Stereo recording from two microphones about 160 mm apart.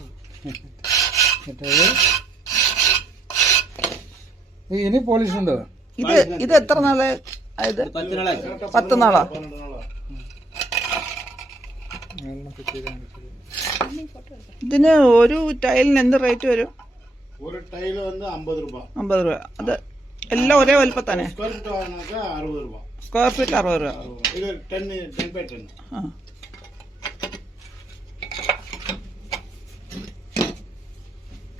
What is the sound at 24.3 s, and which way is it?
Speech, 20° right (ahead or behind).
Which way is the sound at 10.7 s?
Centre (ahead or behind).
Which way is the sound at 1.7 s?
Centre (ahead or behind).